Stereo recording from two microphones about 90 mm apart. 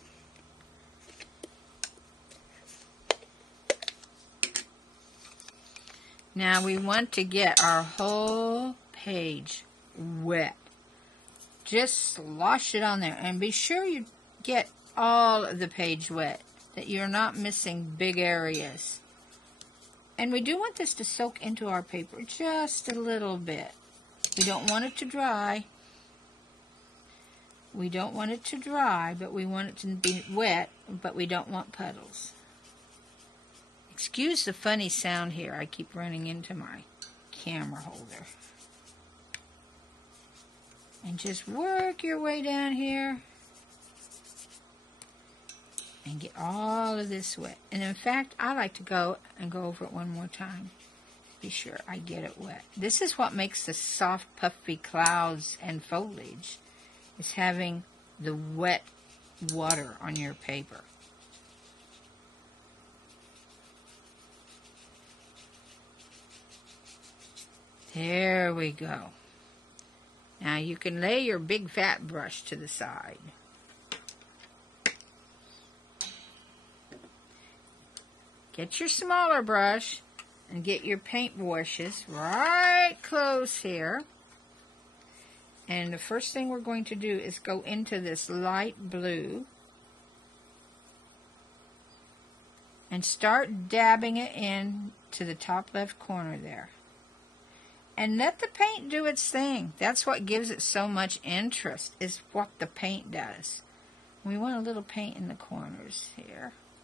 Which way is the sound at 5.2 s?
5° left (ahead or behind).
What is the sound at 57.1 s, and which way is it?
A woman's voice, 15° left (ahead or behind).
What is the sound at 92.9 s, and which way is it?
A woman's voice, 15° left (ahead or behind).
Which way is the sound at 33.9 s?
Centre (ahead or behind).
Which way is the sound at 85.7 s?
15° left (ahead or behind).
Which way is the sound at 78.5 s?
15° left (ahead or behind).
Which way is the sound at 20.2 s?
10° left (ahead or behind).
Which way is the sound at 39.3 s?
20° left (ahead or behind).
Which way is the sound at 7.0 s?
10° left (ahead or behind).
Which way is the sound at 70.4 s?
5° left (ahead or behind).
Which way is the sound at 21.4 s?
10° left (ahead or behind).